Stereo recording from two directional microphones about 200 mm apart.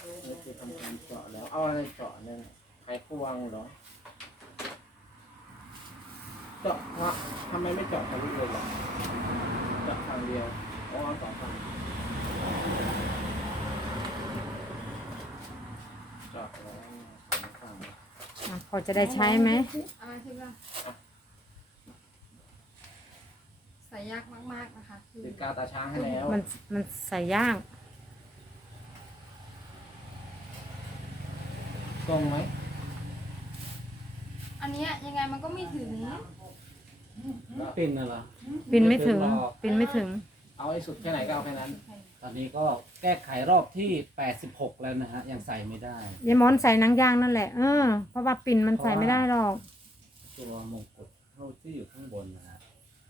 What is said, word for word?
นี่คือทำการเจาะแล้วเอาอะไรเจาะเนี่ยไขควงเหรอเจาะเพราะทำไมไม่เจาะทะลุเลยล่ะเจาะทางเดียวอ๋อสองทางเจาะแล้วสองทางพอจะได้ใช้ไหมอะไรที่ว่าใส่ยากมากๆนะคะคือกาตาช้างให้แล้วมันมันใส่ยากตรงไหมอันนี้ยังไงมันก็ไม่ถึงปิ่นน่ะเหรอปิ่นไม่ถึงปิ่นไม่ถึงเอาให้สุดแค่ไหนก็เอาแค่นั้นตอนนี้ก็แก้ไขรอบที่แปดสิบหกแล้วนะฮะยังใส่ไม่ได้ยายมอนใส่หนังยางนั่นแหละเออเพราะว่าปิ่นมันใส่ไม่ได้หรอกตัวมงกุฎเท่าที่อยู่ข้างบนนะฮะ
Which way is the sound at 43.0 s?
45° right (ahead or behind).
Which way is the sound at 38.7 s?
Centre (ahead or behind).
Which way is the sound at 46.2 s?
15° left (ahead or behind).